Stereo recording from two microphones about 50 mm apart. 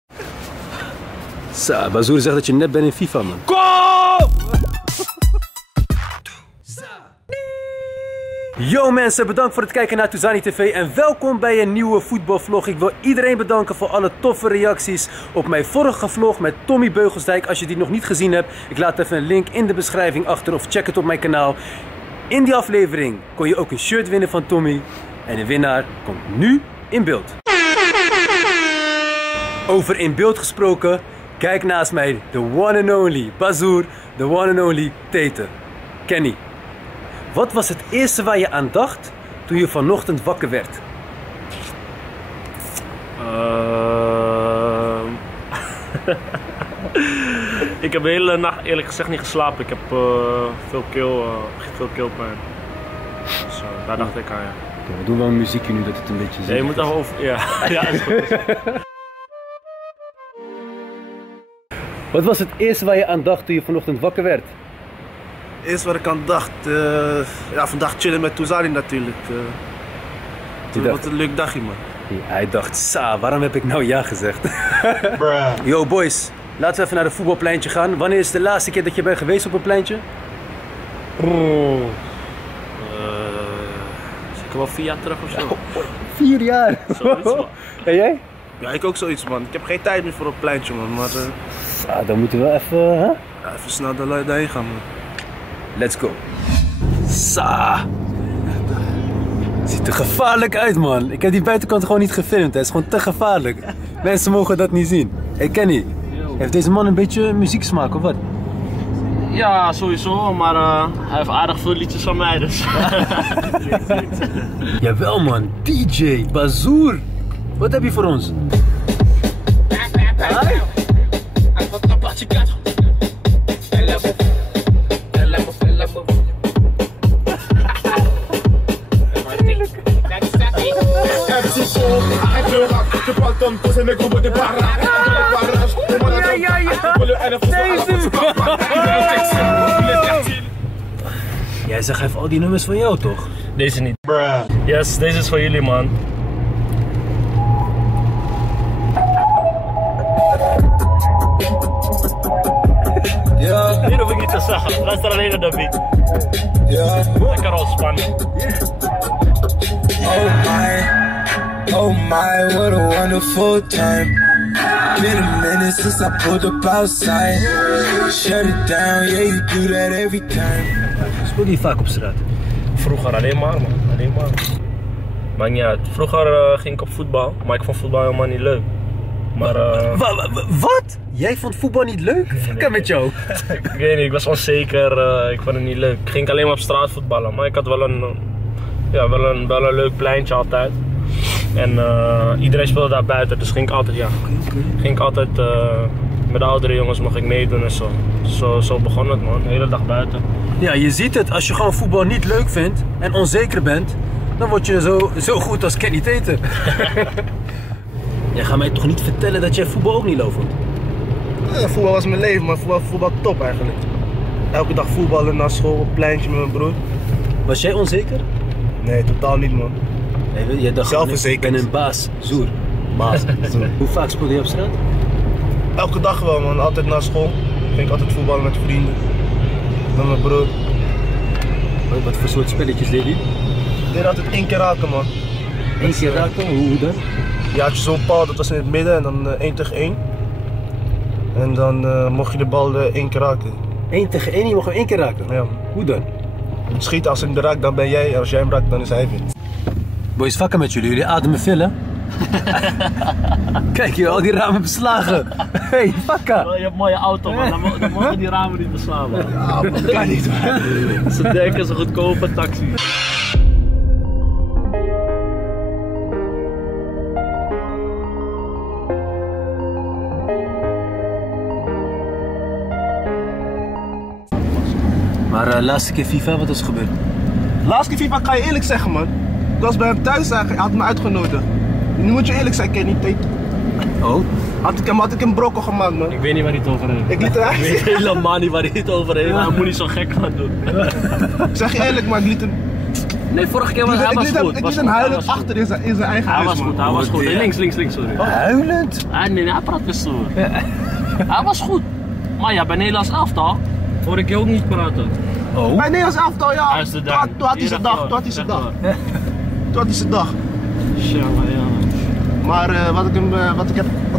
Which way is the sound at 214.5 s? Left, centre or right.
Centre.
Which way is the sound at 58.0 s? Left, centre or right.
Left.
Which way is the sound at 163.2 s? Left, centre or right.
Centre.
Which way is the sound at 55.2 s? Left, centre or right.
Left.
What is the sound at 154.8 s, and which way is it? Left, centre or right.
Speech, centre.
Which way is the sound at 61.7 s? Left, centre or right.
Right.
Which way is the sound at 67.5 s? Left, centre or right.
Centre.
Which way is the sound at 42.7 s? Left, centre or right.
Centre.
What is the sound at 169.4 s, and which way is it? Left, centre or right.
Music, right.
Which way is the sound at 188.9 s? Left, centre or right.
Centre.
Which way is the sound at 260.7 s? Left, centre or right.
Centre.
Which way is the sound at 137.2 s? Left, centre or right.
Centre.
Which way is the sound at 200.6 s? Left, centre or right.
Centre.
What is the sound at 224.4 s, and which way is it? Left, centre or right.
Vehicle, centre.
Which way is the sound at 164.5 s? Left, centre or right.
Right.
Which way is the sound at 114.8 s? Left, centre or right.
Centre.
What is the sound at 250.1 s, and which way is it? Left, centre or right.
A man's voice, centre.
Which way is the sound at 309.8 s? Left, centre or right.
Centre.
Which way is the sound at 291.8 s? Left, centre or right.
Centre.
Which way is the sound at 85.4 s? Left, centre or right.
Left.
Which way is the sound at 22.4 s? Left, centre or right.
Centre.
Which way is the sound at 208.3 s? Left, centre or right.
Centre.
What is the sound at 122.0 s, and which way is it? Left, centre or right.
Music, centre.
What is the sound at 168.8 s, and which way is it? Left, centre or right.
Music, centre.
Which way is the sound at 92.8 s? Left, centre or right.
Centre.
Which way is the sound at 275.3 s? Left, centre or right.
Centre.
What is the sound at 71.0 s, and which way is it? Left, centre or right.
Speech, centre.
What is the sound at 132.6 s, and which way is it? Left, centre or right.
Music, centre.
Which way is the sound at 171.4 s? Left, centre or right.
Centre.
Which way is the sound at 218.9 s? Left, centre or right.
Centre.